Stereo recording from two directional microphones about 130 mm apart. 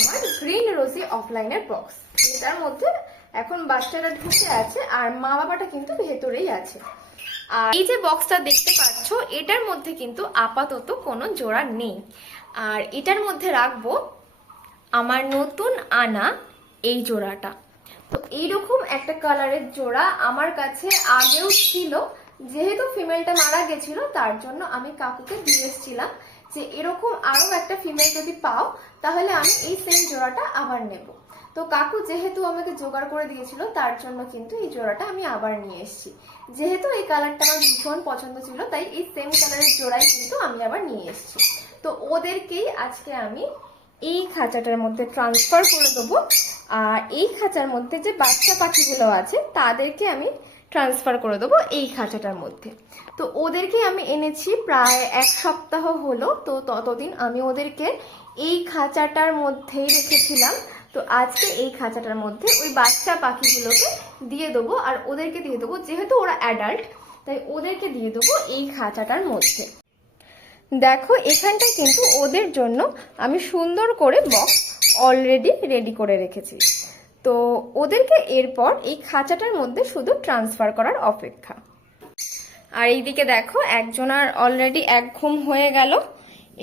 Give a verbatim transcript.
আমার গ্রিন রোজি অফলাইনের বক্স, এটার মধ্যে এখন বাচ্চারা ঢুকে আছে আর মা বাবাটা কিন্তু ভেতরেই আছে। আর এই যে বক্সটা দেখতে পাচ্ছ, এটার মধ্যে কিন্তু আপাতত কোনো জোড়া নেই। আর এটার মধ্যে রাখবো আমার নতুন আনা এই জোড়াটা। তো এইরকম একটা কালারের জোড়া আমার কাছে আগেও ছিল, যেহেতু ফিমেলটা মারা গেছিল তার জন্য আমি কাকুকে দিয়ে এসেছিলাম যে এরকম আরো একটা ফিমেল যদি পাও তাহলে আমি এই সেম জোড়াটা আবার নেব। তো কাকু যেহেতু আমাকে জোগাড় করে দিয়েছিল তার জন্য কিন্তু এই জোড়াটা আমি আবার নিয়ে এসেছি। যেহেতু এই কালারটা আমার ভীষণ পছন্দ ছিল তাই এই সেম কালারের জোড়াই কিন্তু আমি আবার নিয়ে এসেছি। তো ওদেরকেই আজকে আমি এই খাঁচাটার মধ্যে ট্রান্সফার করে দেবো। আর এই খাঁচার মধ্যে যে বাচ্চা পাখিগুলো আছে তাদেরকে আমি ট্রান্সফার করে দেবো এই খাঁচাটার মধ্যে। তো ওদেরকে আমি এনেছি প্রায় এক সপ্তাহ হলো, তো ততদিন আমি ওদেরকে এই খাঁচাটার মধ্যেই রেখেছিলাম। তো আজকে এই খাঁচাটার মধ্যে ওই বাচ্চা পাখিগুলোকে দিয়ে দেবো আর ওদেরকে দিয়ে দেবো, যেহেতু ওরা অ্যাডাল্ট তাই ওদেরকে দিয়ে দেবো এই খাঁচাটার মধ্যে। দেখো এখানটা কিন্তু ওদের জন্য আমি সুন্দর করে বক্স অলরেডি রেডি করে রেখেছি। তো ওদেরকে এরপর এই খাঁচাটার মধ্যে শুধু ট্রান্সফার করার অপেক্ষা। আর এইদিকে দেখো একজনের অলরেডি এক ঘুম হয়ে গেল,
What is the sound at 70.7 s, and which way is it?
Speech, 20° left (ahead or behind).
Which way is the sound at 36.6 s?
25° left (ahead or behind).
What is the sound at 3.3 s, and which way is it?
A woman's voice, 30° left (ahead or behind).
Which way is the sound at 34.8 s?
20° left (ahead or behind).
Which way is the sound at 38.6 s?
15° left (ahead or behind).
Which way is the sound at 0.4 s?
25° left (ahead or behind).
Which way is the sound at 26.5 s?
20° left (ahead or behind).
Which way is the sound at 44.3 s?
25° left (ahead or behind).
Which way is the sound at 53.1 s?
25° left (ahead or behind).